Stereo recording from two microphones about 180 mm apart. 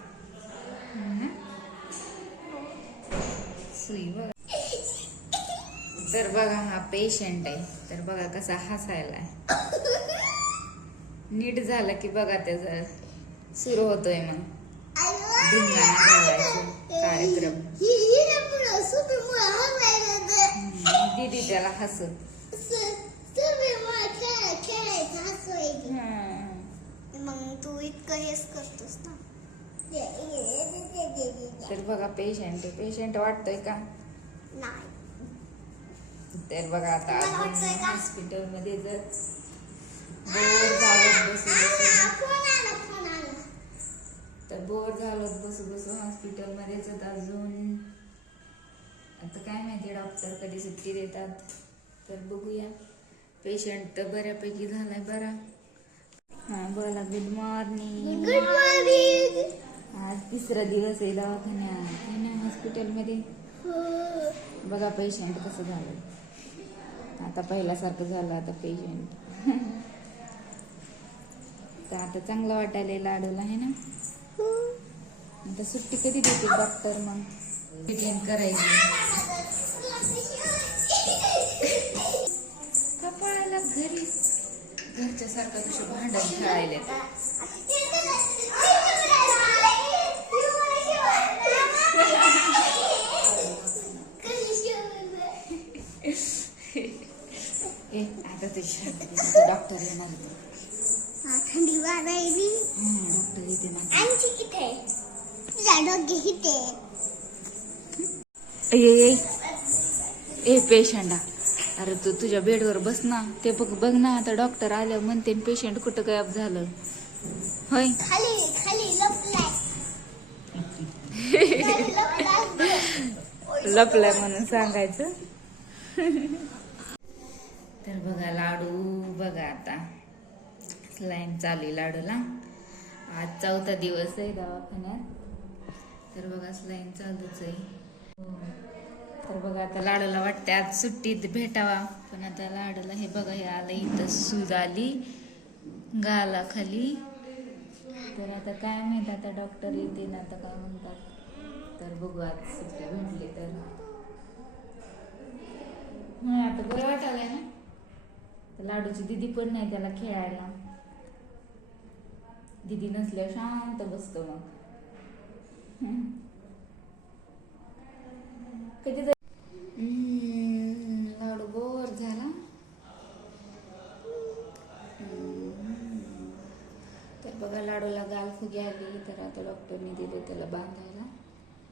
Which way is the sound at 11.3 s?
50° left (ahead or behind).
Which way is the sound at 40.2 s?
15° left (ahead or behind).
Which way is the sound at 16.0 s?
15° left (ahead or behind).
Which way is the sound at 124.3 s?
10° right (ahead or behind).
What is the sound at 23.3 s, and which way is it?
Child singing, 25° left (ahead or behind).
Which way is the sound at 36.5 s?
50° left (ahead or behind).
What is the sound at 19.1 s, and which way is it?
Babbling, 15° left (ahead or behind).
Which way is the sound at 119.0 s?
30° left (ahead or behind).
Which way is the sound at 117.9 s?
20° left (ahead or behind).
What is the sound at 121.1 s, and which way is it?
A woman's voice, centre (ahead or behind).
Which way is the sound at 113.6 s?
Centre (ahead or behind).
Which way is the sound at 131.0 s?
45° left (ahead or behind).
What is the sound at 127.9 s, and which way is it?
A woman's voice, 35° left (ahead or behind).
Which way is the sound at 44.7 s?
30° left (ahead or behind).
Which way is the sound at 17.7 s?
15° left (ahead or behind).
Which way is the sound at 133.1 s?
35° left (ahead or behind).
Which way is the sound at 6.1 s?
55° left (ahead or behind).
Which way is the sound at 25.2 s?
20° left (ahead or behind).